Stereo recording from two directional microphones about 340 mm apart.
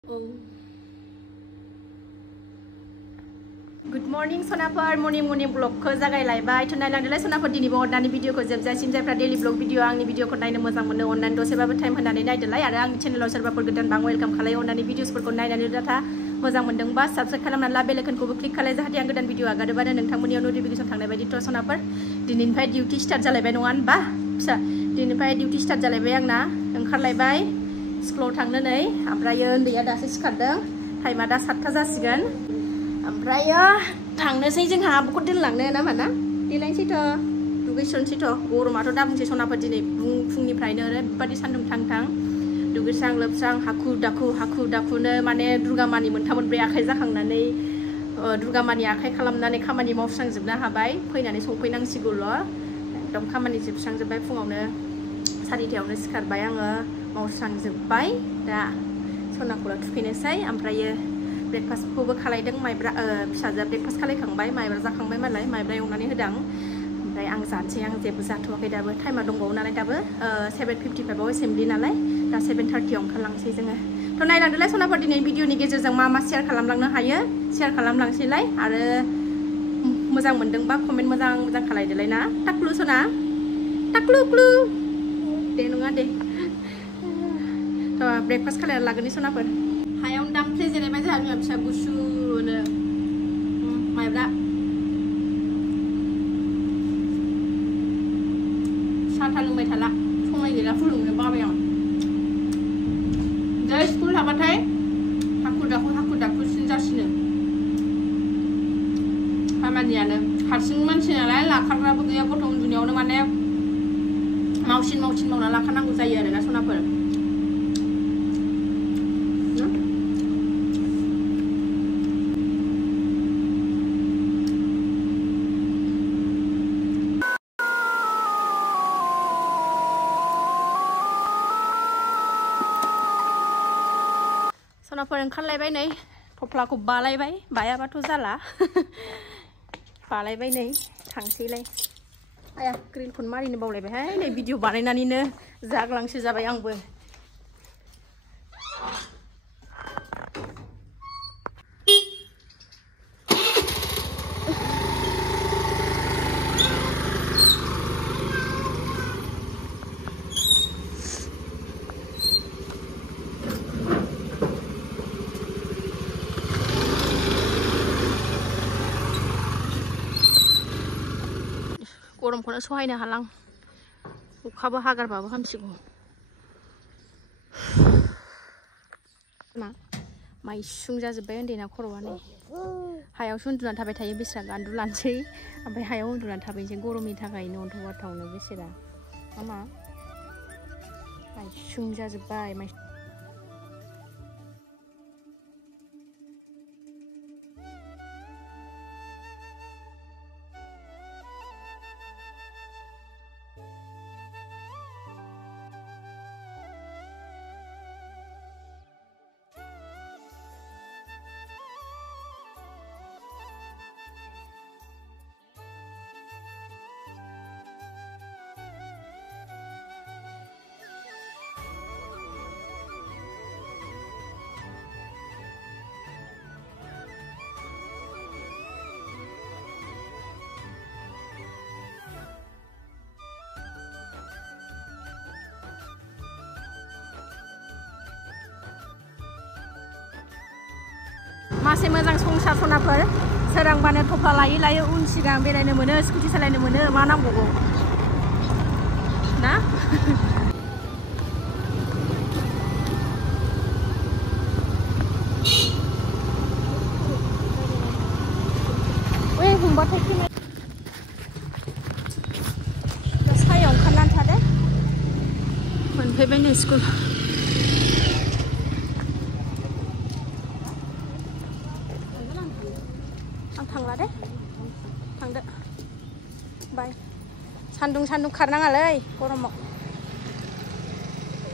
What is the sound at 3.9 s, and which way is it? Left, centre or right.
Speech, centre.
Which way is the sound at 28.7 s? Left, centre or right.
Centre.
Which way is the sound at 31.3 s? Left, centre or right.
Centre.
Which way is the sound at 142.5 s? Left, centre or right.
Centre.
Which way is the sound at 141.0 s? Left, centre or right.
Centre.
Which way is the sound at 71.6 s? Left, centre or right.
Centre.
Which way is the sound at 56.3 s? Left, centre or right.
Centre.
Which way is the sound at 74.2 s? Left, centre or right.
Centre.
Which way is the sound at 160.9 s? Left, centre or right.
Centre.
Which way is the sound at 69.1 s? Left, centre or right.
Centre.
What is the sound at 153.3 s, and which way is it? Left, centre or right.
Vehicle, centre.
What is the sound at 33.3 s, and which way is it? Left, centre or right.
A woman's voice, centre.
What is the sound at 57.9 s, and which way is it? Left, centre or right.
A woman's voice, centre.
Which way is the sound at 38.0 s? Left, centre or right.
Centre.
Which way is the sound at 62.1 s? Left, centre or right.
Centre.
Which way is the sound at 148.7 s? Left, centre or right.
Centre.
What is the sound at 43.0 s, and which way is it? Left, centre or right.
A woman's voice, centre.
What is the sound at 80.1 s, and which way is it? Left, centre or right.
A woman's voice, centre.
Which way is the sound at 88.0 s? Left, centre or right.
Centre.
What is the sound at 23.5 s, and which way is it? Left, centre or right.
A woman's voice, centre.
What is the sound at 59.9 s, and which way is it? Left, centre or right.
A woman's voice, centre.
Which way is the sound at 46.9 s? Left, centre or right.
Centre.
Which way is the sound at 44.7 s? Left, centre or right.
Centre.